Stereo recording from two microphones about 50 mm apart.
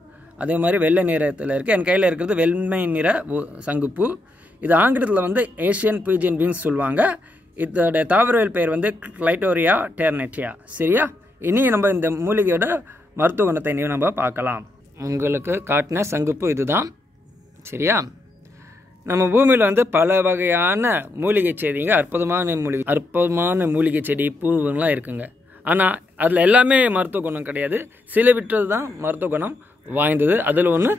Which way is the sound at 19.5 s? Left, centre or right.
Right.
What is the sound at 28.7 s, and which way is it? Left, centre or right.
Speech, right.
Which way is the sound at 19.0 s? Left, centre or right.
Right.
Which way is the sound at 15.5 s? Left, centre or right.
Right.